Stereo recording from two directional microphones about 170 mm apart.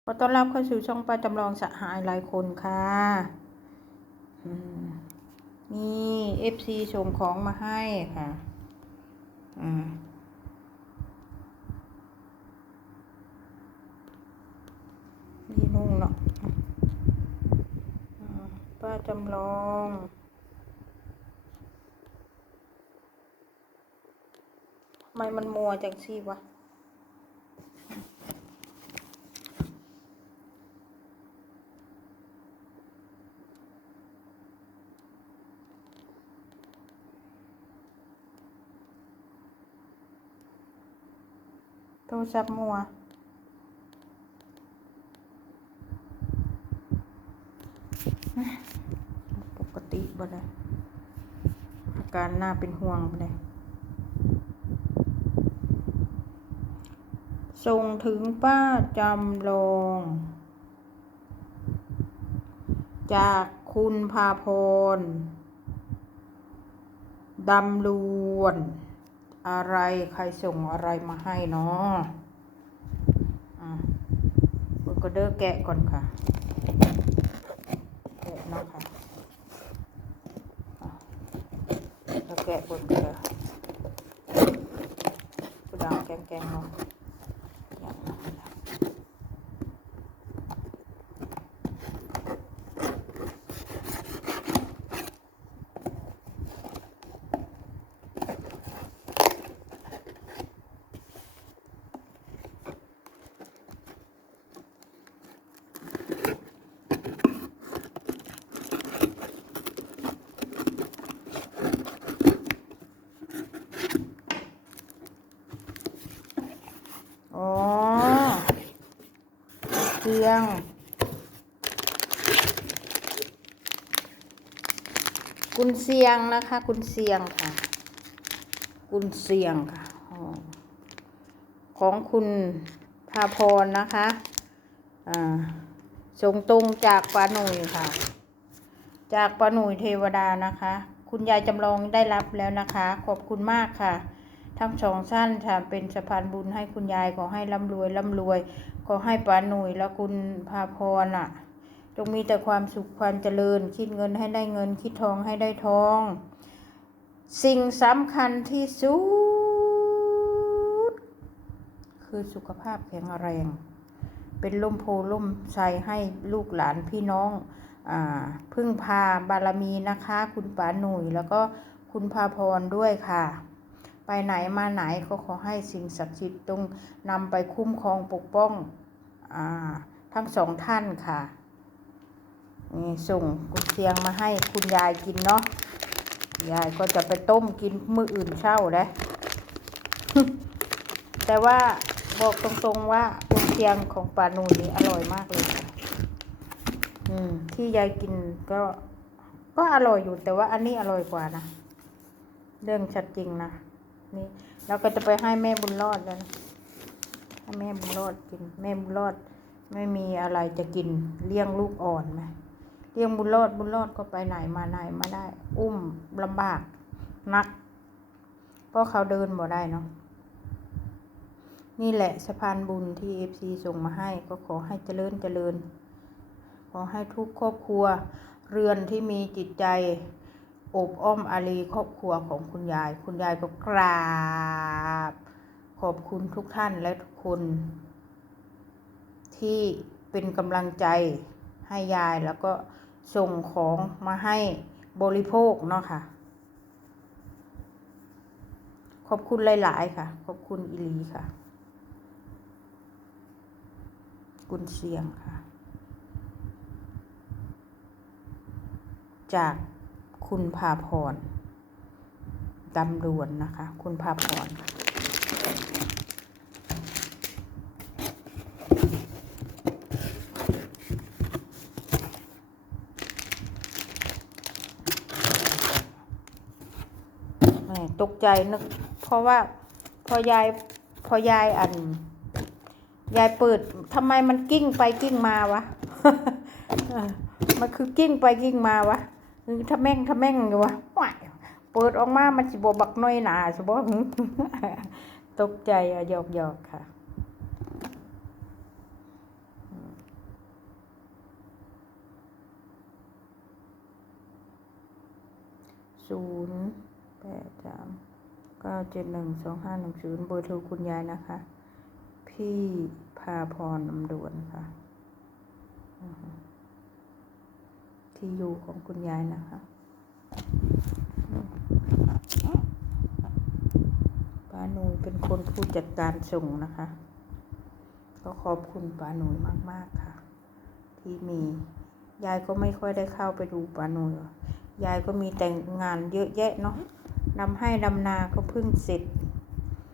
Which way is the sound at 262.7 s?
15° left (ahead or behind).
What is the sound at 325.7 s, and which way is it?
A woman's voice, 10° left (ahead or behind).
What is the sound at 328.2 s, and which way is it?
A woman's voice, 15° left (ahead or behind).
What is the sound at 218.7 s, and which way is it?
Speech, 15° left (ahead or behind).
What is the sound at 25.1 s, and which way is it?
A woman's voice, centre (ahead or behind).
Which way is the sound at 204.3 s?
10° left (ahead or behind).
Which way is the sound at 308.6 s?
10° left (ahead or behind).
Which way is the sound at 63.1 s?
15° left (ahead or behind).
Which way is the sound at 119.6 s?
5° right (ahead or behind).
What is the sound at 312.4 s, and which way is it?
A woman's voice, 10° left (ahead or behind).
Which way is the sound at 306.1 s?
5° left (ahead or behind).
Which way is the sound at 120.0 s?
10° left (ahead or behind).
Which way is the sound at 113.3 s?
Centre (ahead or behind).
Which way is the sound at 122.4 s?
15° left (ahead or behind).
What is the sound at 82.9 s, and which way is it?
Zipper, 20° right (ahead or behind).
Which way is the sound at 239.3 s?
20° left (ahead or behind).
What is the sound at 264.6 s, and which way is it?
Crumpling, centre (ahead or behind).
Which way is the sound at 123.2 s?
35° left (ahead or behind).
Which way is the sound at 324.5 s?
15° left (ahead or behind).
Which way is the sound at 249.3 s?
15° left (ahead or behind).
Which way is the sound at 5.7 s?
15° left (ahead or behind).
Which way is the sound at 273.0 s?
70° left (ahead or behind).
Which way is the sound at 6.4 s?
Centre (ahead or behind).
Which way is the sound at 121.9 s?
30° left (ahead or behind).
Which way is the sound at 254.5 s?
20° left (ahead or behind).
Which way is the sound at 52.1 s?
5° left (ahead or behind).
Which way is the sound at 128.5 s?
20° left (ahead or behind).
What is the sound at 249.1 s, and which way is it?
A woman's voice, 15° left (ahead or behind).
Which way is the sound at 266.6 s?
70° left (ahead or behind).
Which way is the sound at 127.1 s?
5° right (ahead or behind).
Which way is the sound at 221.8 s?
20° left (ahead or behind).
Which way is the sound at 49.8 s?
10° left (ahead or behind).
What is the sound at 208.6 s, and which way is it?
Speech, 10° left (ahead or behind).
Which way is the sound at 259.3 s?
15° left (ahead or behind).